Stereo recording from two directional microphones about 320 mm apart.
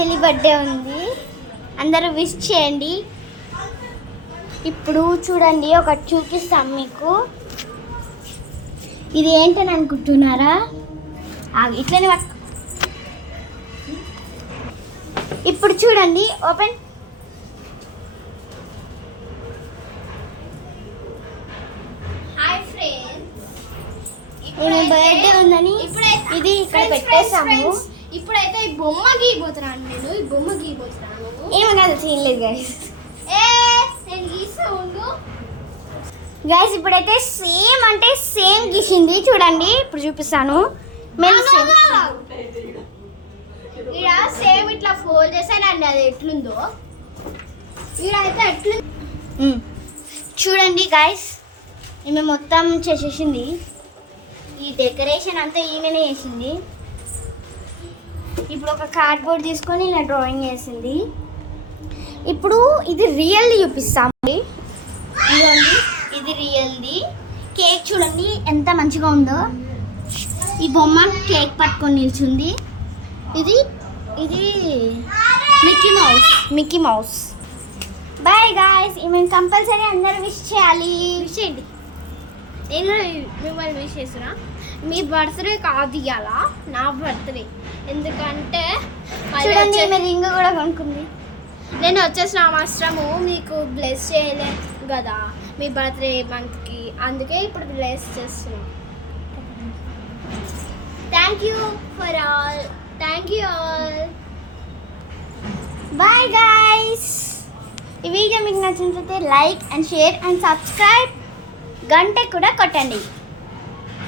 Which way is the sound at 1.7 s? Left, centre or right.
Centre.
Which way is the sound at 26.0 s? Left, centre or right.
Right.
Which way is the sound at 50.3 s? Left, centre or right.
Centre.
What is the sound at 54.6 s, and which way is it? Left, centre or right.
Speech, centre.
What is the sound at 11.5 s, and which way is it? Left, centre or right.
A child's voice, centre.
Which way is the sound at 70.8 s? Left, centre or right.
Centre.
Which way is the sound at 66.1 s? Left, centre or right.
Centre.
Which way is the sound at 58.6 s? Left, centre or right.
Centre.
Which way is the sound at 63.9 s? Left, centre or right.
Centre.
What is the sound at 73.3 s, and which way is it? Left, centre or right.
A child's voice, centre.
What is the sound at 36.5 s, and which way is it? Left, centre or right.
A woman's voice, centre.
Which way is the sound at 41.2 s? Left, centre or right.
Centre.